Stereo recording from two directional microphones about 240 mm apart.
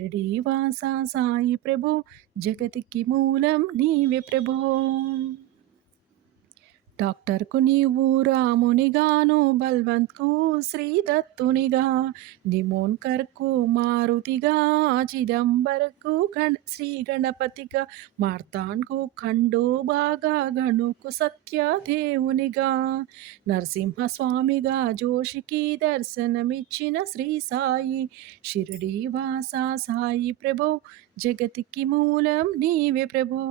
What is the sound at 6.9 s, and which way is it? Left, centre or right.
Speech, right.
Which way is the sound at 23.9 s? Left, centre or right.
Right.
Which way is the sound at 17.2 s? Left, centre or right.
Right.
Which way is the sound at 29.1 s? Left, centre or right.
Right.